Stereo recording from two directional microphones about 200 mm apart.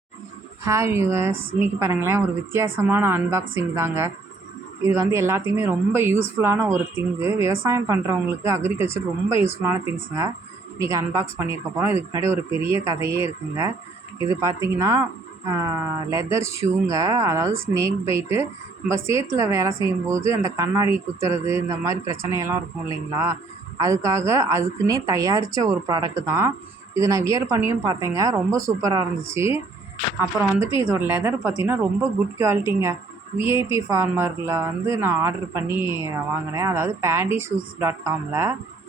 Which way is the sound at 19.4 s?
15° right (ahead or behind).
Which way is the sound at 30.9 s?
10° right (ahead or behind).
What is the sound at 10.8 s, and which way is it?
Speech, 15° right (ahead or behind).